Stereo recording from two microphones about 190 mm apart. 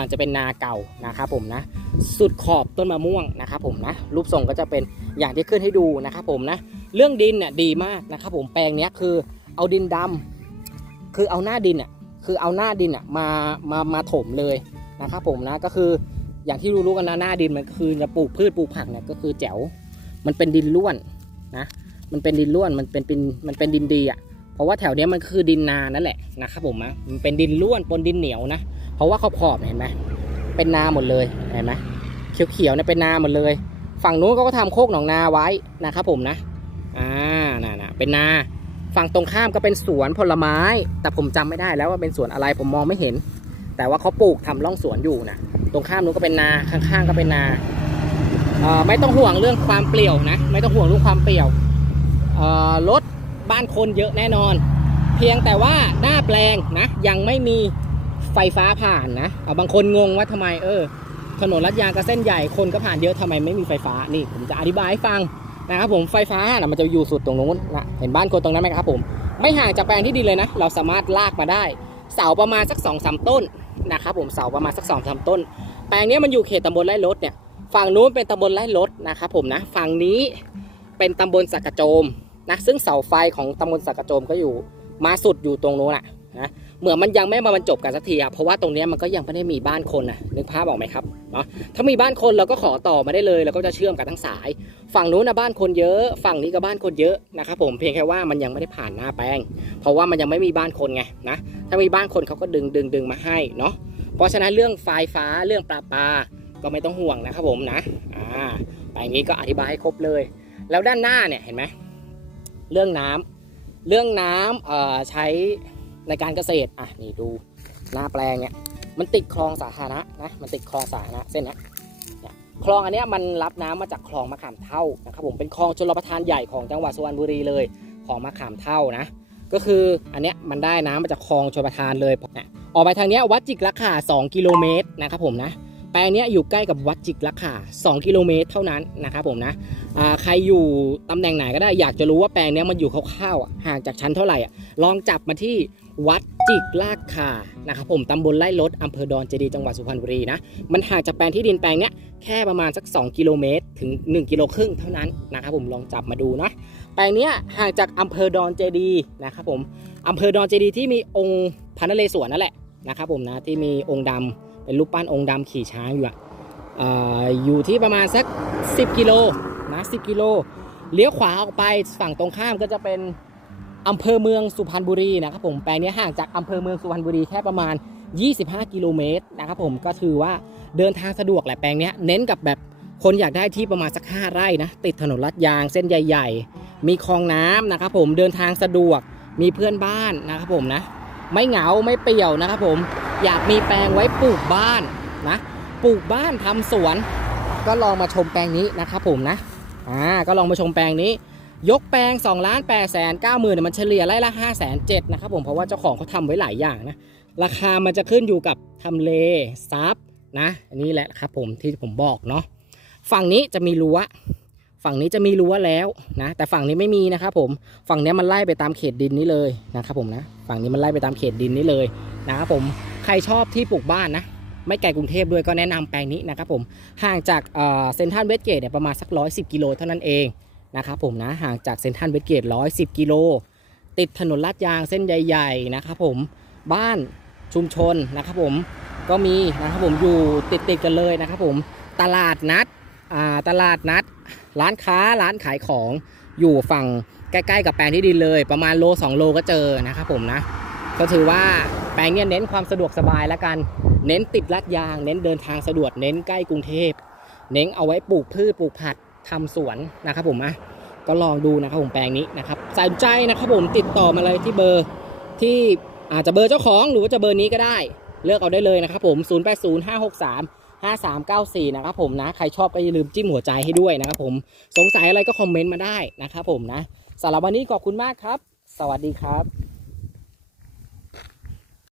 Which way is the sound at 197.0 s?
5° left (ahead or behind).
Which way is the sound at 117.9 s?
20° right (ahead or behind).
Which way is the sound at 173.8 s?
30° right (ahead or behind).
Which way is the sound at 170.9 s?
40° right (ahead or behind).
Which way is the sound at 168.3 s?
Centre (ahead or behind).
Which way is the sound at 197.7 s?
20° right (ahead or behind).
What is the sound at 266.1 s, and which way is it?
Speech, 35° right (ahead or behind).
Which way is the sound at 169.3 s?
10° left (ahead or behind).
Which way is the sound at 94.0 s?
25° right (ahead or behind).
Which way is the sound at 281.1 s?
60° left (ahead or behind).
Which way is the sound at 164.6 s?
35° right (ahead or behind).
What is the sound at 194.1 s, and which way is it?
Speech, centre (ahead or behind).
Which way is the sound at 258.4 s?
45° right (ahead or behind).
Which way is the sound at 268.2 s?
40° right (ahead or behind).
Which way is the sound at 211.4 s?
45° right (ahead or behind).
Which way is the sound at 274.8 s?
40° right (ahead or behind).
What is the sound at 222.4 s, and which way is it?
Speech, centre (ahead or behind).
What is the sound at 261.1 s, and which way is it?
Speech, 40° right (ahead or behind).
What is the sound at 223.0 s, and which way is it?
Speech, 40° right (ahead or behind).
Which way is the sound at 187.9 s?
35° right (ahead or behind).